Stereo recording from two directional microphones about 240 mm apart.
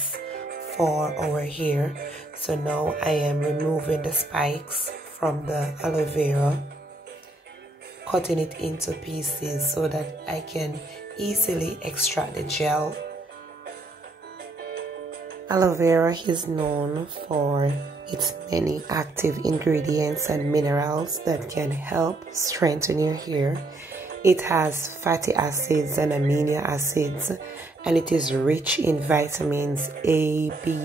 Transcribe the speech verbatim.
for our hair. So now I am removing the spikes from the aloe vera, cutting it into pieces so that I can easily extract the gel. Aloe vera is known for its many active ingredients and minerals that can help strengthen your hair. It has fatty acids and amino acids, and it is rich in vitamins A, B,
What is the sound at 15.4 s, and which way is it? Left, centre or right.
Speech, centre.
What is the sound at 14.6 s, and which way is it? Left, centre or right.
Music, right.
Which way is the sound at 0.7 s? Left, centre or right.
Centre.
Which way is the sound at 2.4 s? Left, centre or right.
Centre.